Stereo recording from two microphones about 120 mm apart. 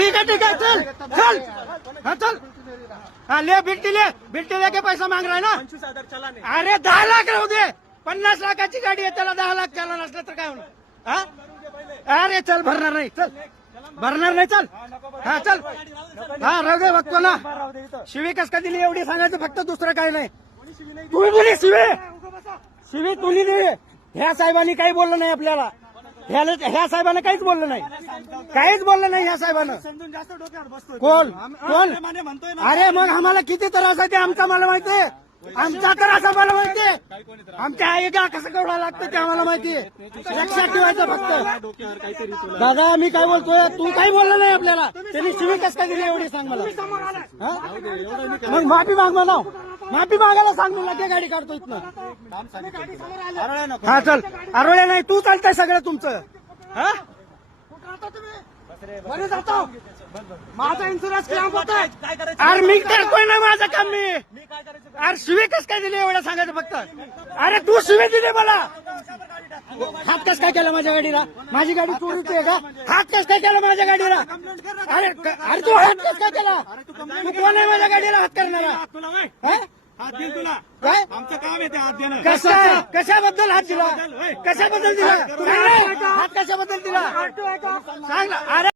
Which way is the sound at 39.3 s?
40° left (ahead or behind).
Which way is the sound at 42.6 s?
40° left (ahead or behind).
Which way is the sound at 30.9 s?
35° left (ahead or behind).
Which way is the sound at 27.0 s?
15° left (ahead or behind).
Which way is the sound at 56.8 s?
Centre (ahead or behind).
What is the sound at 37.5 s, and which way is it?
A man's voice, 20° left (ahead or behind).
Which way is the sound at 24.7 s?
20° left (ahead or behind).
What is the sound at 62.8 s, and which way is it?
A man's voice, 5° left (ahead or behind).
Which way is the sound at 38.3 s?
15° left (ahead or behind).